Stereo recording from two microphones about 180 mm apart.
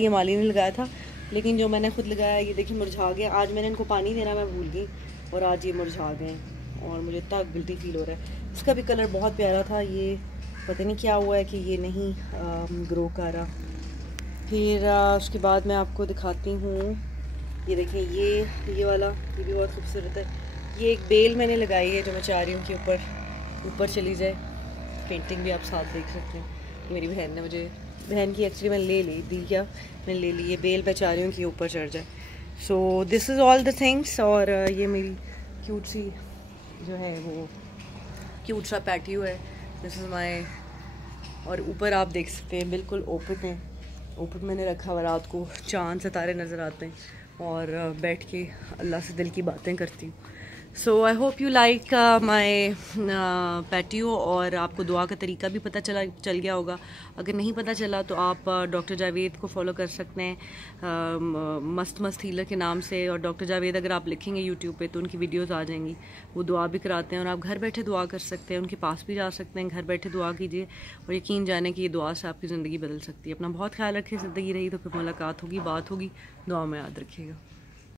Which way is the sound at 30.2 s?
45° left (ahead or behind).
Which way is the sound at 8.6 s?
40° left (ahead or behind).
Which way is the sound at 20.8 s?
45° left (ahead or behind).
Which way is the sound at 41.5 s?
Centre (ahead or behind).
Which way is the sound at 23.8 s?
35° left (ahead or behind).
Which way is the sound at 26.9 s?
35° left (ahead or behind).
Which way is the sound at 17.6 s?
40° left (ahead or behind).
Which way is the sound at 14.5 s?
25° left (ahead or behind).